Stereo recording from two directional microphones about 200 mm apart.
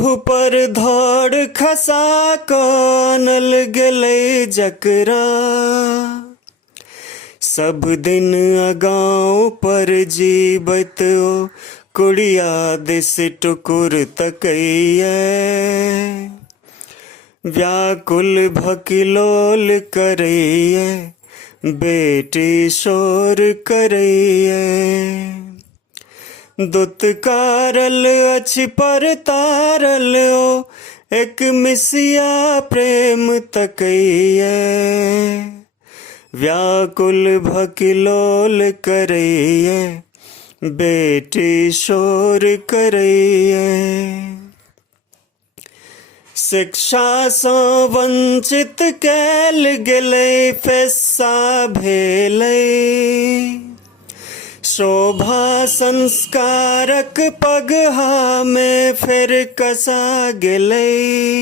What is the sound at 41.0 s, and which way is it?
Music, 35° left (ahead or behind).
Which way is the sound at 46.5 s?
30° left (ahead or behind).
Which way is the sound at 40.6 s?
30° left (ahead or behind).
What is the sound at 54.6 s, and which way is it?
Music, 40° left (ahead or behind).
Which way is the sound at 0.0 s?
35° left (ahead or behind).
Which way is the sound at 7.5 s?
35° left (ahead or behind).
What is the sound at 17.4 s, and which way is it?
Mantra, 35° left (ahead or behind).